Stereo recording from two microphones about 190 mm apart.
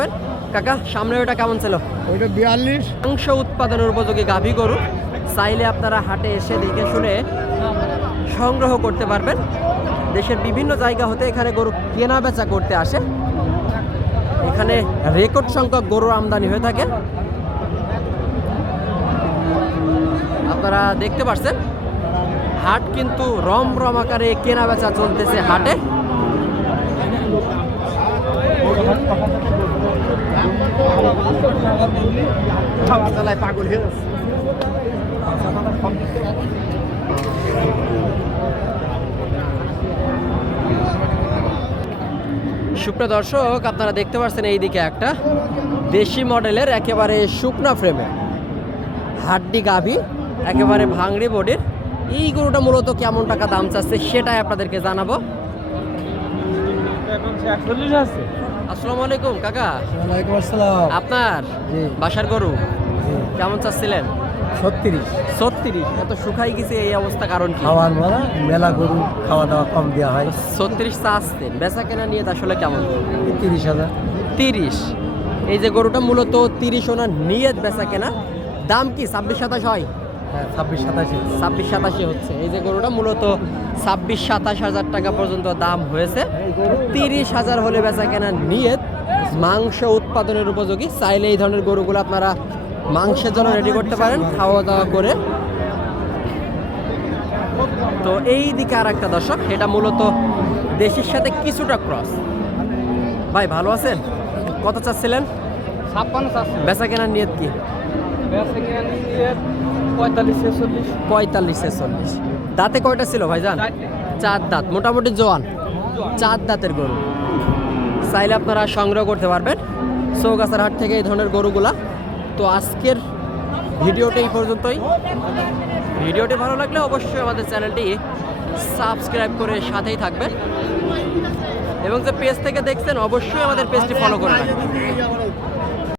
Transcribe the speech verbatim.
কাকা সামনে ওটা কেমন ছিল? ওইটা বিয়াল্লিশ। মাংস উৎপাদনের উপযোগী গাভী গরু, চাইলে আপনারা হাটে এসে দেখে শুনে সংগ্রহ করতে পারবেন। দেশের বিভিন্ন জায়গা হতে এখানে গরু কেনা বেচা করতে আসে। এখানে রেকর্ড সংখ্যক গরু আমদানি হয়ে থাকে। আপনারা দেখতে পাচ্ছেন হাট কিন্তু রমরম আকারে কেনা বেচা চলতেছে হাটে। পাগল হয়ে সুপ্রিয় দর্শক, আপনারা দেখতে পাচ্ছেন এইদিকে একটা দেশি মডেলের একেবারে শুকনা ফ্রেমে হাড্ডি গাভী, একেবারে ভাঙড়ি বডির। এই গরুটা মূলত কেমন টাকা দাম চাচ্ছে সেটাই আপনাদেরকে জানাবো। আসসালামু আলাইকুম কাকা। ওয়ালাইকুম আসসালাম। আপনার বাসার গরু কেমন চাচ্ছিলেন? ছত্রিশ। ছত্রিশ এত শুকাই গেছে এই অবস্থা কারণ কি? খাওয়ার মানে মেলা গরু খাওয়া দাওয়া কম দেওয়া হয়। ছত্রিশ চাচ্ছেন, বেচা কেনা নিয়ে আসলে কেমন? তিরিশ হাজার। তিরিশ। এই যে গরুটা মূলত তিরিশ ওনার নিয়ত, বেচা কেনা দাম কি ছাব্বিশ সাতাশ হয়? হ্যাঁ ছাব্বিশ সাতাশি। ছাব্বিশ সাতাশি হচ্ছে। এই যে গরুটা মূলত ছাব্বিশ সাতাশ হাজার টাকা পর্যন্ত দাম হয়েছে। তিরিশ হাজার হলে বেচা কেনা নিয়ত, মাংস উৎপাদনের উপযোগী। চাইলে এই ধরনের গরুগুলো আপনারা মাংসের জন্য রেডি করতে পারেন খাওয়া দাওয়া করে। তো এই দিকে আর একটা দর্শক, এটা মূলত দেশির সাথে কিছুটা ক্রস। ভাই ভালো আছেন? কত চাচ্ছিলেন? ছাপ্পান্ন। বেচা কেনার নিয়ত কি? পঁয়তাল্লিশ ছেচল্লিশ। পঁয়তাল্লিশ ছেচল্লিশ। দাঁতে কয়টা ছিল ভাইজান? চার দাঁত, মোটামুটি জোয়ান। চার দাঁতের গরু চাইলে আপনারা সংগ্রহ করতে পারবেন চৌগাছার হাট থেকে এই ধরনের গরুগুলা। তো আজকের ভিডিওটা এই পর্যন্তই। ভিডিওটি ভালো লাগলে অবশ্যই আমাদের চ্যানেলটি সাবস্ক্রাইব করে সাথেই থাকবেন, এবং যে পেজ থেকে দেখছেন অবশ্যই আমাদের পেজটি ফলো করে রাখবেন।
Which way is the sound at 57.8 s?
5° left (ahead or behind).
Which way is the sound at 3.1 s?
5° left (ahead or behind).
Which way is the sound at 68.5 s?
10° left (ahead or behind).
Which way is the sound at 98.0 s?
10° left (ahead or behind).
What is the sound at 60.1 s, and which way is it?
A man's voice, 40° left (ahead or behind).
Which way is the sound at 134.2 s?
50° right (ahead or behind).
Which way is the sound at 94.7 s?
25° left (ahead or behind).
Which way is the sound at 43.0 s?
5° left (ahead or behind).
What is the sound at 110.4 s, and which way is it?
Speech, 20° left (ahead or behind).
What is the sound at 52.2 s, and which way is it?
Speech, 25° left (ahead or behind).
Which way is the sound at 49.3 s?
15° left (ahead or behind).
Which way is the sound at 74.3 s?
5° left (ahead or behind).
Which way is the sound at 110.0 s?
Centre (ahead or behind).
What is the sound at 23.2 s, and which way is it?
Speech, 5° left (ahead or behind).